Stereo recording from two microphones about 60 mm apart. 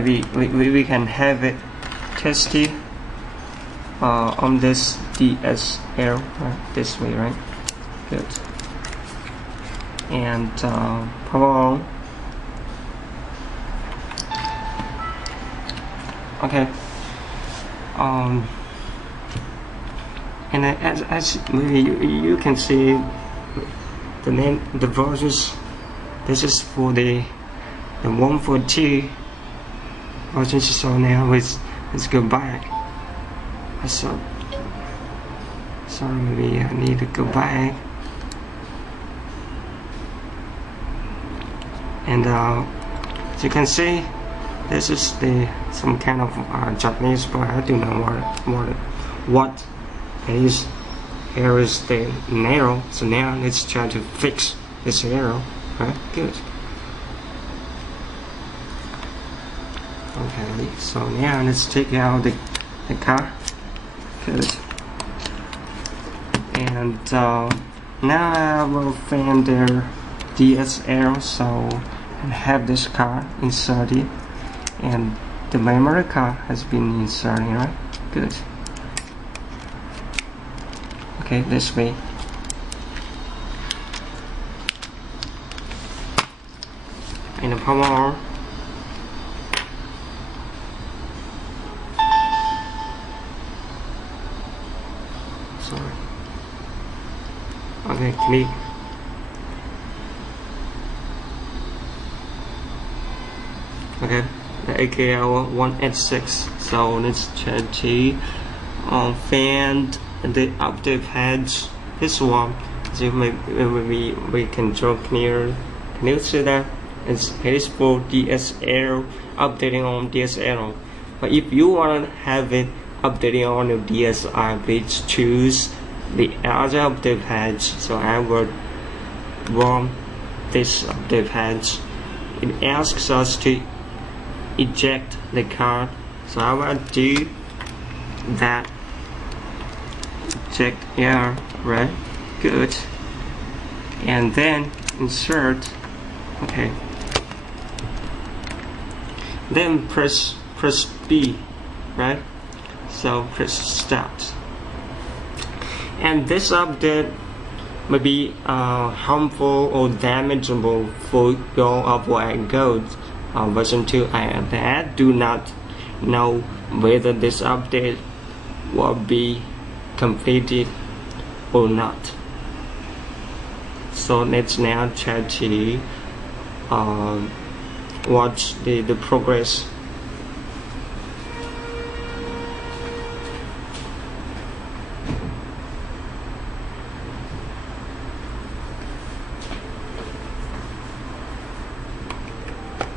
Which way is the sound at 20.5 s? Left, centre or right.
Centre.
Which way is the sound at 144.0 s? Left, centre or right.
Centre.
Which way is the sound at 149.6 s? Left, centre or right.
Right.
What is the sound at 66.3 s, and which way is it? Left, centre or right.
Speech, centre.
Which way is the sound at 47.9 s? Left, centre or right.
Right.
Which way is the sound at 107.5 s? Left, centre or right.
Centre.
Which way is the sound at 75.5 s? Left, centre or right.
Centre.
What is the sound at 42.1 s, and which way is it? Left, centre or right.
Speech, centre.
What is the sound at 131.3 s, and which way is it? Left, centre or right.
Speech, centre.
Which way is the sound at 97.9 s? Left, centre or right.
Centre.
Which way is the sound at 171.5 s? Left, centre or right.
Centre.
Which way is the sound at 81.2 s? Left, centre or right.
Centre.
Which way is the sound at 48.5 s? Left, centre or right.
Centre.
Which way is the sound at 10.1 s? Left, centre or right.
Centre.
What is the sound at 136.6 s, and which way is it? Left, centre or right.
Speech, centre.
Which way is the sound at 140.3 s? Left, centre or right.
Centre.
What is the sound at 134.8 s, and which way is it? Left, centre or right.
Speech, right.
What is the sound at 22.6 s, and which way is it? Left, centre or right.
Speech, right.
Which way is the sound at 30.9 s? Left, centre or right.
Centre.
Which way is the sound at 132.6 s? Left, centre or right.
Centre.